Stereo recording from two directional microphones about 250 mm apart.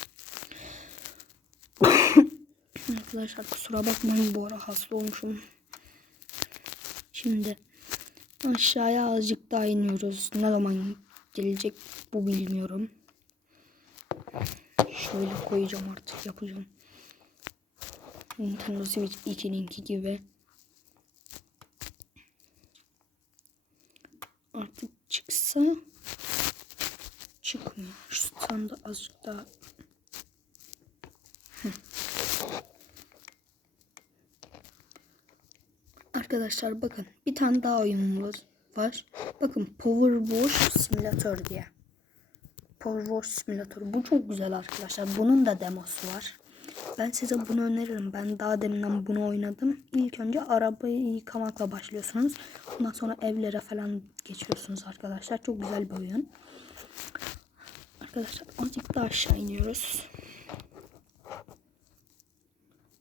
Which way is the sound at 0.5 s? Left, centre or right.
Right.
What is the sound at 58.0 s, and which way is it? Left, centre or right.
Speech, right.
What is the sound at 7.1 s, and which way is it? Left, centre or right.
Speech, right.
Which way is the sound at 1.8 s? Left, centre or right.
Centre.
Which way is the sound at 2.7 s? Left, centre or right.
Right.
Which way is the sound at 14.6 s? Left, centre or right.
Right.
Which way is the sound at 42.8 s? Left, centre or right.
Centre.